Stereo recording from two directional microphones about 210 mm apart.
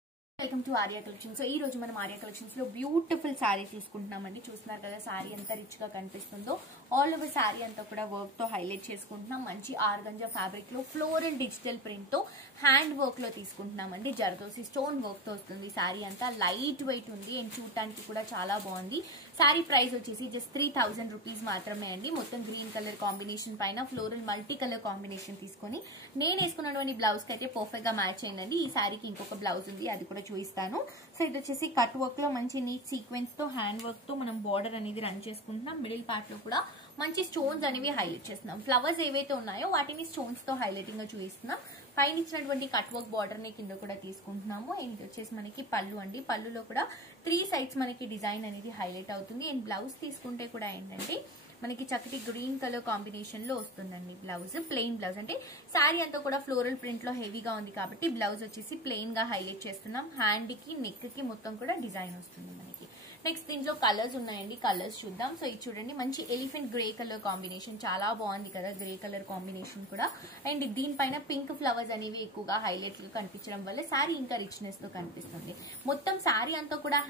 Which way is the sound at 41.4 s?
15° left (ahead or behind).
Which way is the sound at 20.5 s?
15° left (ahead or behind).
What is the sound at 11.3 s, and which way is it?
A woman's voice, 15° left (ahead or behind).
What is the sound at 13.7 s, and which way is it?
A woman's voice, 10° left (ahead or behind).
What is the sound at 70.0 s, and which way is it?
A woman's voice, 15° left (ahead or behind).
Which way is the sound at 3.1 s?
5° left (ahead or behind).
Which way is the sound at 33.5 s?
20° left (ahead or behind).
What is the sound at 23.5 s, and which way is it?
A woman's voice, 15° left (ahead or behind).